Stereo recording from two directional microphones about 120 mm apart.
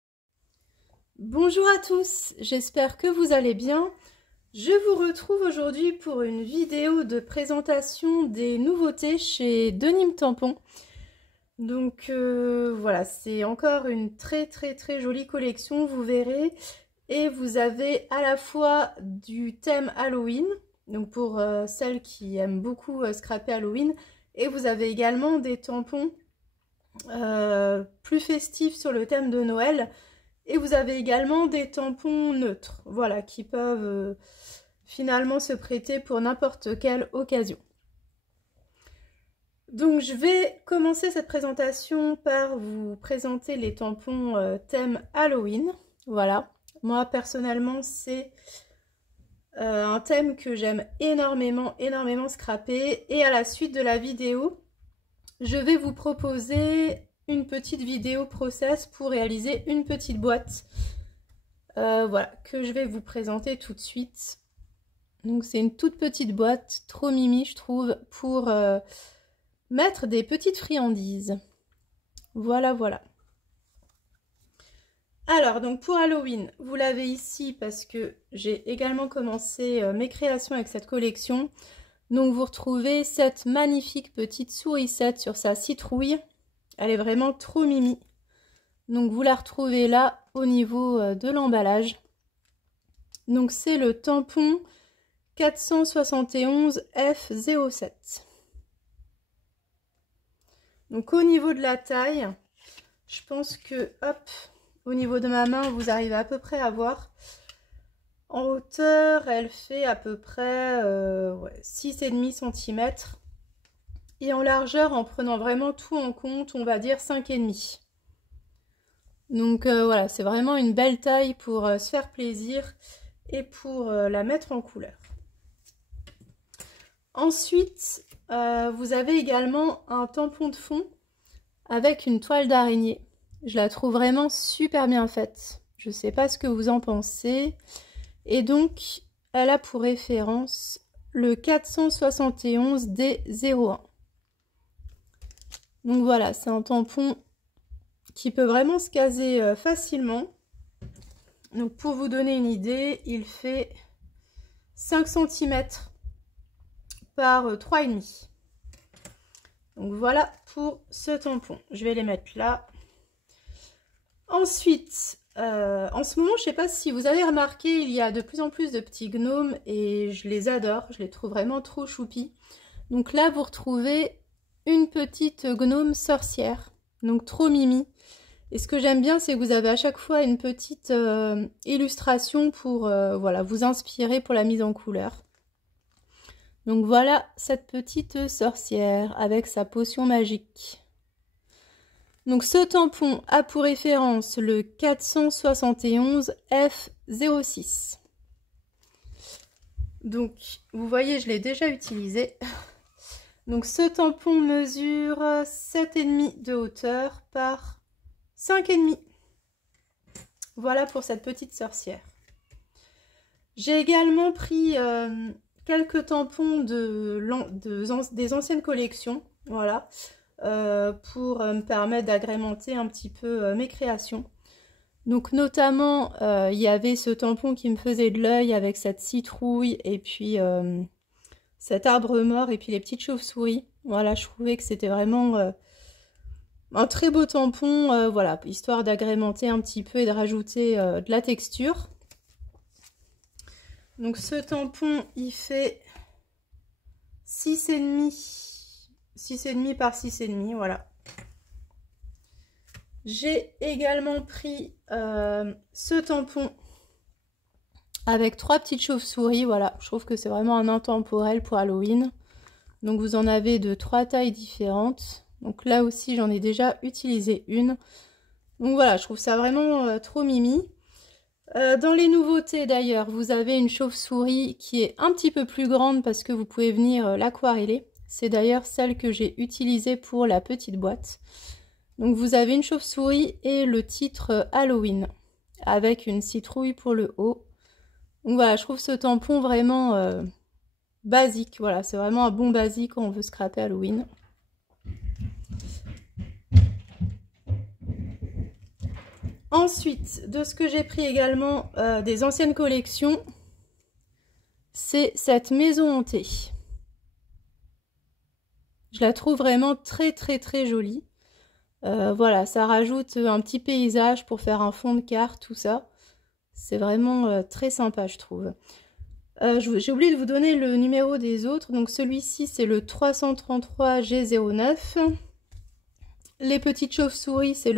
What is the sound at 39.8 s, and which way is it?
Speech, 40° left (ahead or behind).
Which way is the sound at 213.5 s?
45° left (ahead or behind).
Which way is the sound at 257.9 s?
45° left (ahead or behind).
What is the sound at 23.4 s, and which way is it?
Speech, 40° left (ahead or behind).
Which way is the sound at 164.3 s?
50° left (ahead or behind).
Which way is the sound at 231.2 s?
60° left (ahead or behind).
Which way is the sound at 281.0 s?
45° left (ahead or behind).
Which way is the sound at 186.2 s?
45° left (ahead or behind).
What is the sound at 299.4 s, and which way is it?
A woman's voice, 45° left (ahead or behind).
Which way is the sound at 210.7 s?
40° left (ahead or behind).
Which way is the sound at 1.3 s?
50° left (ahead or behind).